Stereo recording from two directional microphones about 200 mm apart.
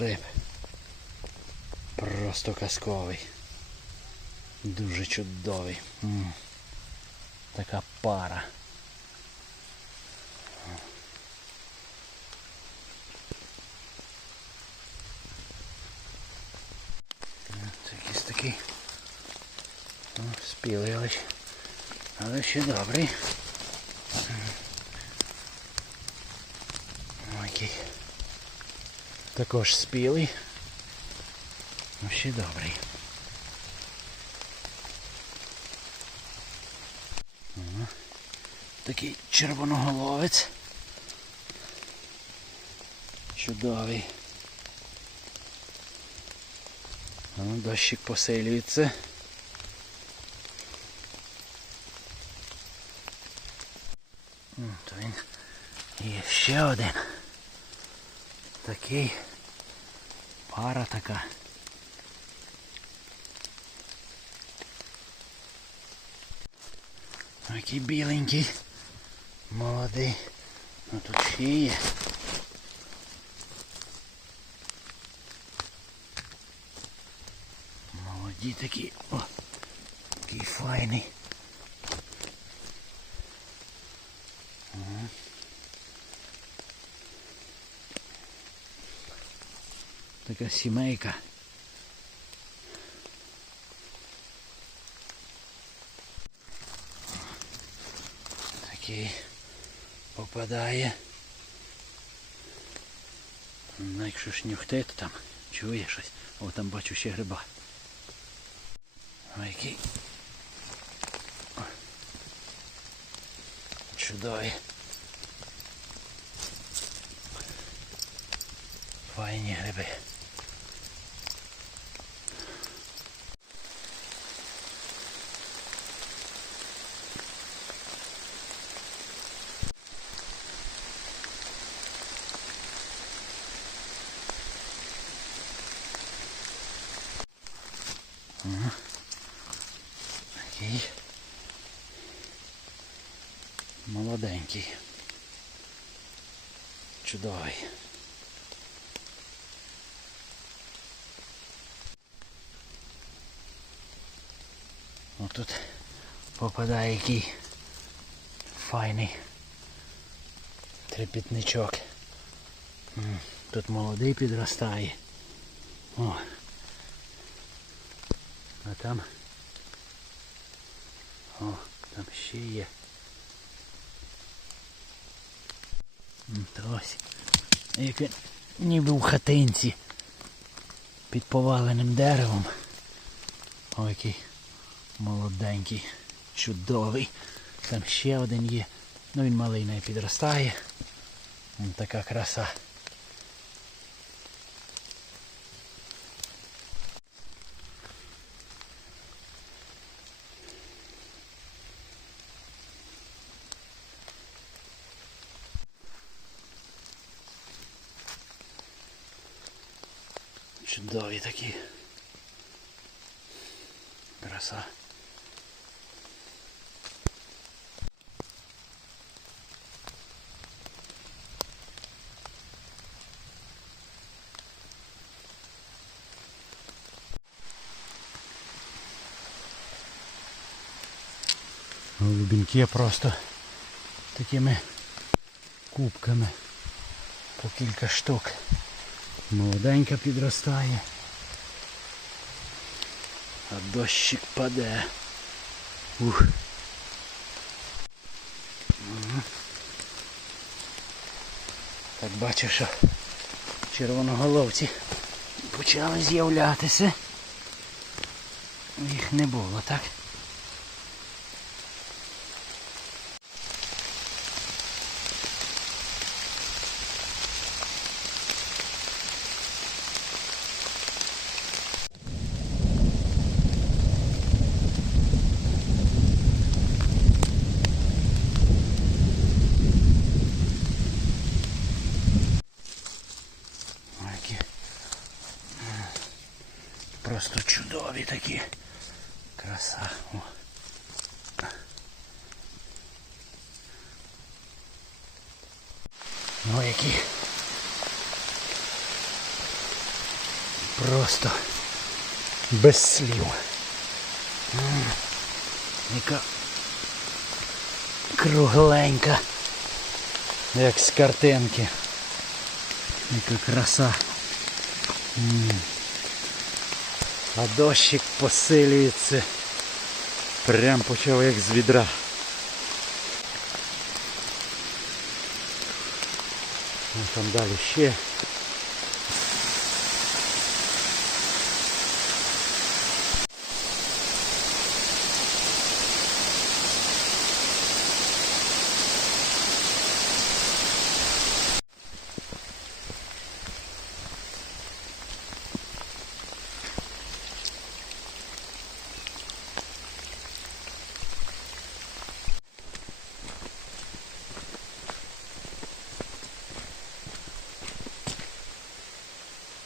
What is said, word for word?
Риб. Просто казковий. Дуже чудовий. М-м. Така пара. Це якийсь такий спілий, але, але ще добрий. Окей. Також спілий. Ну ще добрий. О, такий червоноголовець. Чудовий. О, дощик посилюється. То він. І ще один. Такий. Пара така. Такий біленький. Молодий. Ну тут ще є. Молоді такі. О, такий файний. Така сімейка. Такий попадає. Ну, якщо ж нюхти, то там чує щось. О, там бачу ще гриба. Ой, який. О. Чудові. Файні гриби. Ага. Такий молоденький, чудовий. Отут попадає який файний трепетничок. Тут молодий підростає. О. А там... О, там ще є. То ось. Як ніби в хатинці. Під поваленим деревом. Ой, який молоденький. Чудовий. Там ще один є. Ну він малий не підростає. Ось така краса. Чудові такі. Краса. Голубінки просто такими кубками по кілька штук. Молоденька підростає. А дощик паде. Ух. Угу. Так бачу, що червоноголовці почали з'являтися. Їх не було, так? Просто чудові такі. Краса. О. Ну які. Просто без слів. М-м. Яка кругленька. Як з картинки. Яка краса. М-м. А дощик посилюється. Прям почав як з відра. Ну, там далі ще.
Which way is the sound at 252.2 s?
Centre (ahead or behind).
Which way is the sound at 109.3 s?
5° right (ahead or behind).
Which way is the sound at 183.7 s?
Centre (ahead or behind).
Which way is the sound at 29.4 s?
Centre (ahead or behind).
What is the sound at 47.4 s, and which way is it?
Speech, 5° right (ahead or behind).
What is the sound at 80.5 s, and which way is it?
Speech, 15° right (ahead or behind).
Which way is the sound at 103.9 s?
Centre (ahead or behind).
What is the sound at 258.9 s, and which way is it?
Speech, centre (ahead or behind).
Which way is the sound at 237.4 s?
Centre (ahead or behind).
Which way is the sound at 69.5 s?
5° left (ahead or behind).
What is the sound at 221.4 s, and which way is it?
Rain on surface, 25° right (ahead or behind).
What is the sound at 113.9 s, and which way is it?
Speech, centre (ahead or behind).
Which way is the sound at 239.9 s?
10° left (ahead or behind).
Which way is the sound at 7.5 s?
Centre (ahead or behind).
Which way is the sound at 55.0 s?
Centre (ahead or behind).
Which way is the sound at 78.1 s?
5° right (ahead or behind).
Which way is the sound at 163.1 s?
5° left (ahead or behind).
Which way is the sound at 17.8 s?
10° right (ahead or behind).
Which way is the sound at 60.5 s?
5° right (ahead or behind).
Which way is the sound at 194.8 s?
10° left (ahead or behind).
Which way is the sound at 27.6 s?
Centre (ahead or behind).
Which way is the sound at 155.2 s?
Centre (ahead or behind).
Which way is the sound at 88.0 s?
5° left (ahead or behind).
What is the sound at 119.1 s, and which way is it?
Speech, centre (ahead or behind).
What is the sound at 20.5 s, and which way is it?
Speech, 5° right (ahead or behind).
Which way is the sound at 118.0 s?
40° left (ahead or behind).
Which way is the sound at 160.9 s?
Centre (ahead or behind).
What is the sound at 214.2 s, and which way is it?
Rain, 5° left (ahead or behind).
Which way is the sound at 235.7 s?
10° left (ahead or behind).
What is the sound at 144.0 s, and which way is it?
Speech, 5° left (ahead or behind).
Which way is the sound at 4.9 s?
Centre (ahead or behind).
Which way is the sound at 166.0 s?
5° right (ahead or behind).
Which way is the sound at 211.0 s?
5° left (ahead or behind).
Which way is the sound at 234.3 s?
5° left (ahead or behind).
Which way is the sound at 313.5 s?
5° right (ahead or behind).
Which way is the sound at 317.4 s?
Centre (ahead or behind).